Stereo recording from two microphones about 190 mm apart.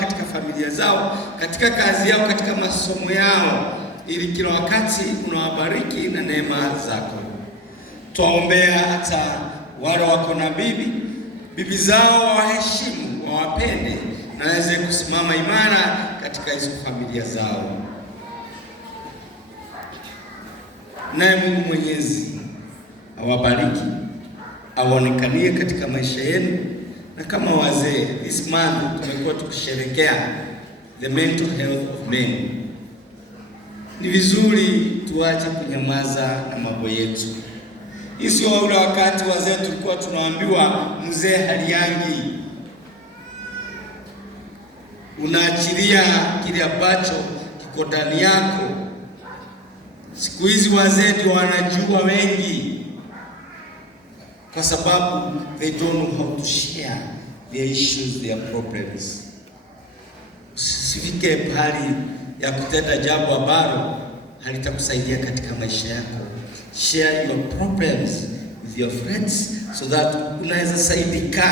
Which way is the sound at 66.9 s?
70° left (ahead or behind).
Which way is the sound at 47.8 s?
70° left (ahead or behind).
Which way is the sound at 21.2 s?
65° left (ahead or behind).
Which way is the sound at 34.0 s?
70° left (ahead or behind).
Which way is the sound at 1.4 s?
70° left (ahead or behind).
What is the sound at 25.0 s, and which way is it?
A man's voice, 45° left (ahead or behind).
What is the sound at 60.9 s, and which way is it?
A man's voice, 65° left (ahead or behind).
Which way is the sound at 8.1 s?
45° left (ahead or behind).